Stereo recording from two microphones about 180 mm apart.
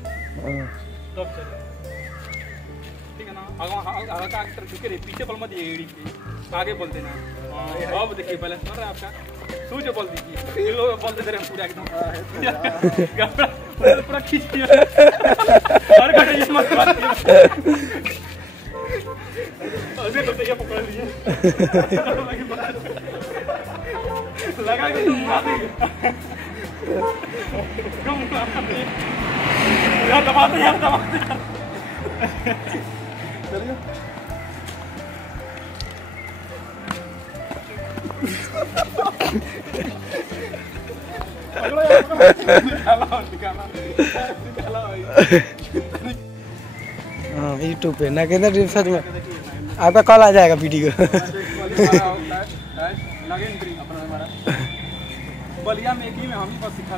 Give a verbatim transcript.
ठीक है ना, आगे आगे आगे तरफ झुके रहे, पीछे पल मत ये आगे बोल देना। अब देखिए बैलेंस बन रहा है आपका, सूझ बोल दीजिए, किलो बोल देते रहे पूरा एकदम पूरा खींच दिया और कटे ये मत अभी तो ये पकड़ लिए लगा के यार दबाते यार दबाते चलिए हाँ यूट्यूब पे ना कहते ड्रीम सर्च में आपका कॉल आ जाएगा वीडियो। बलिया में एक ही में हम ही बस सिखा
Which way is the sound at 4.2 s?
15° right (ahead or behind).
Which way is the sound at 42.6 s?
Centre (ahead or behind).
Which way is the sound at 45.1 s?
5° right (ahead or behind).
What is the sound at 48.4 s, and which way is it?
Speech, 20° right (ahead or behind).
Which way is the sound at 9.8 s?
15° right (ahead or behind).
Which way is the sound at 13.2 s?
15° right (ahead or behind).